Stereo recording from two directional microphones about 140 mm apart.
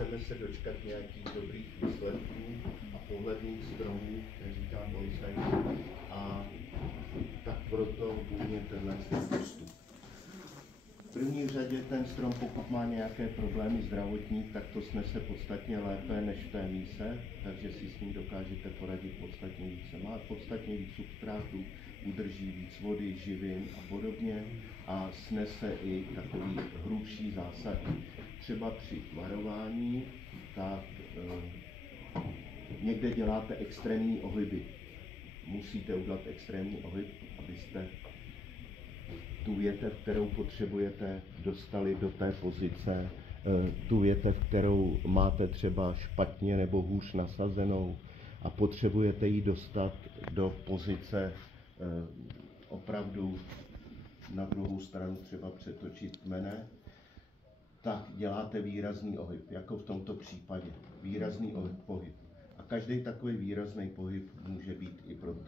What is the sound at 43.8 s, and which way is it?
Speech, 55° right (ahead or behind).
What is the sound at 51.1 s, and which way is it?
Speech, 20° right (ahead or behind).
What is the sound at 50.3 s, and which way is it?
Speech, 35° right (ahead or behind).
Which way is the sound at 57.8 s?
20° left (ahead or behind).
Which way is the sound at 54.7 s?
25° left (ahead or behind).